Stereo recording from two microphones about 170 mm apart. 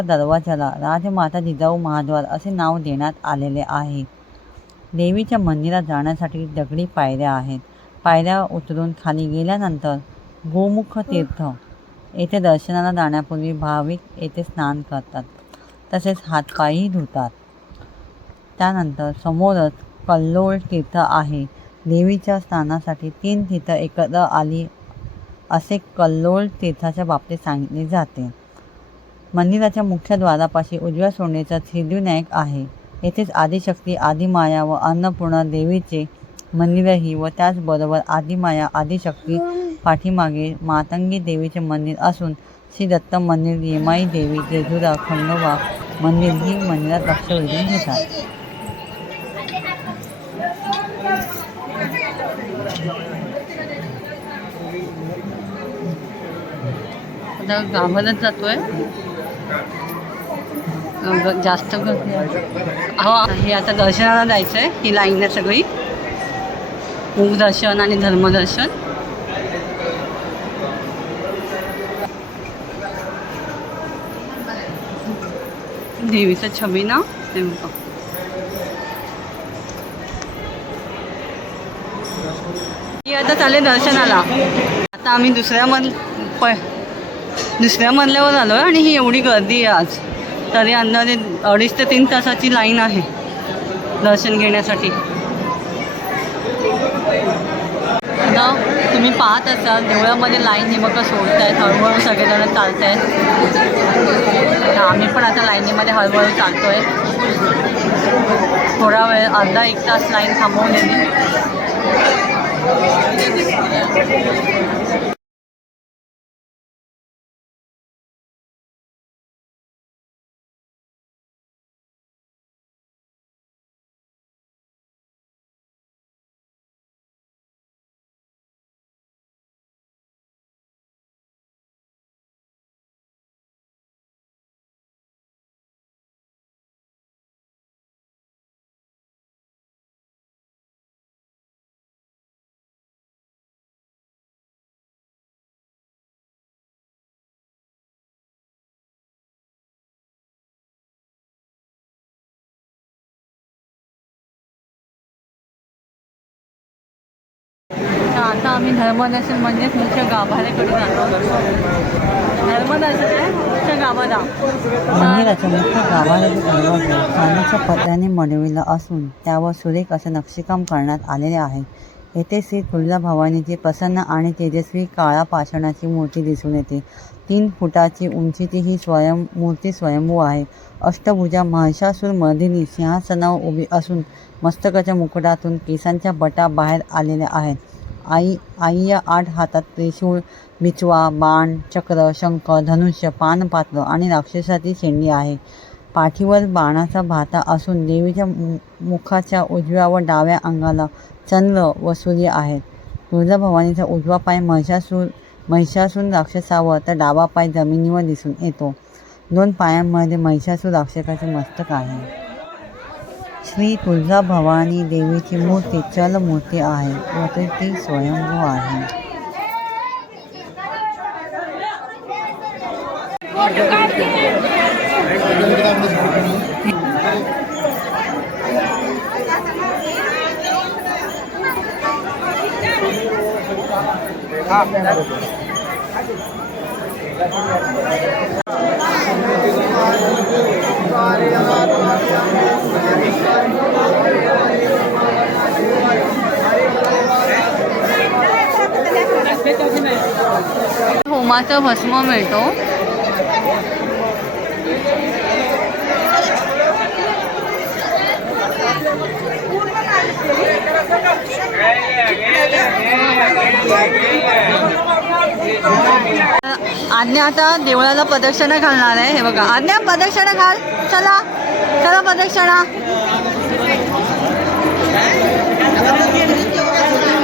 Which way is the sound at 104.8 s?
15° right (ahead or behind).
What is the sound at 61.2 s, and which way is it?
Speech, 5° right (ahead or behind).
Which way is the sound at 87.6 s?
15° right (ahead or behind).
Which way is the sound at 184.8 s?
20° left (ahead or behind).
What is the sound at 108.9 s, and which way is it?
Speech, 15° right (ahead or behind).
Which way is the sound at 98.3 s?
30° right (ahead or behind).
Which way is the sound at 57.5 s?
5° right (ahead or behind).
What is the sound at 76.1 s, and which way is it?
Speech, 10° right (ahead or behind).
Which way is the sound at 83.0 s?
10° right (ahead or behind).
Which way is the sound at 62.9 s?
5° right (ahead or behind).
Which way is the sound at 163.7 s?
5° right (ahead or behind).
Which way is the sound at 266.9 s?
20° right (ahead or behind).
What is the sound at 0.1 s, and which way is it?
Speech, 5° left (ahead or behind).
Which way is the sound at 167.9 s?
20° left (ahead or behind).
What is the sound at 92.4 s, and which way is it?
Speech, 5° right (ahead or behind).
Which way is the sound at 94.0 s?
15° right (ahead or behind).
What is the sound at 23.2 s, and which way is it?
Speech, 10° left (ahead or behind).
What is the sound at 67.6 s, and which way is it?
Speech, 10° right (ahead or behind).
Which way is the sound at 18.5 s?
5° left (ahead or behind).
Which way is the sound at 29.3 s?
10° left (ahead or behind).